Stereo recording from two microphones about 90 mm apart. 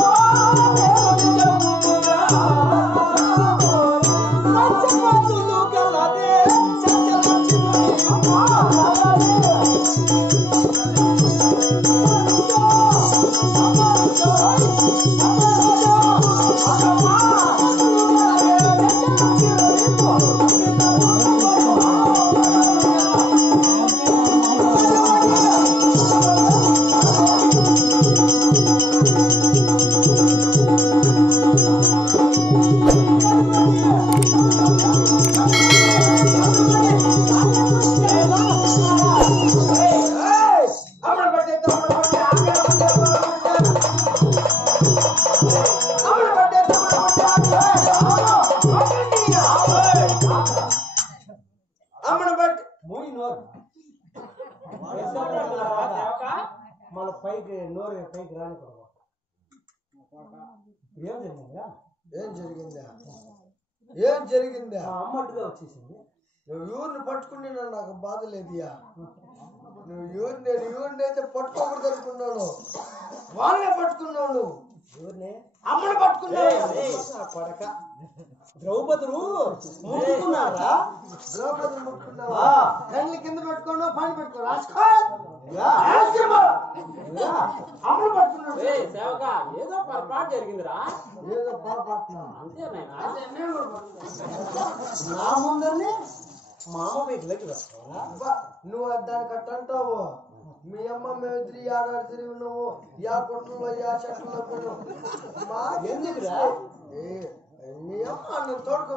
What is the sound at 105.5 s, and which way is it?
A man's voice, 5° right (ahead or behind).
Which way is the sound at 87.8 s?
5° right (ahead or behind).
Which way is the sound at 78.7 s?
Centre (ahead or behind).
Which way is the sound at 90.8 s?
35° left (ahead or behind).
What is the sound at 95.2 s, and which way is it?
A woman's voice, 10° right (ahead or behind).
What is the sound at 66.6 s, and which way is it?
Speech, 5° right (ahead or behind).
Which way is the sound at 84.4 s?
25° right (ahead or behind).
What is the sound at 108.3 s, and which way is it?
A man's voice, 5° right (ahead or behind).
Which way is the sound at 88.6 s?
15° right (ahead or behind).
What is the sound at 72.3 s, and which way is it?
Speech, 15° left (ahead or behind).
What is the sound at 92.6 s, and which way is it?
A woman's voice, 15° right (ahead or behind).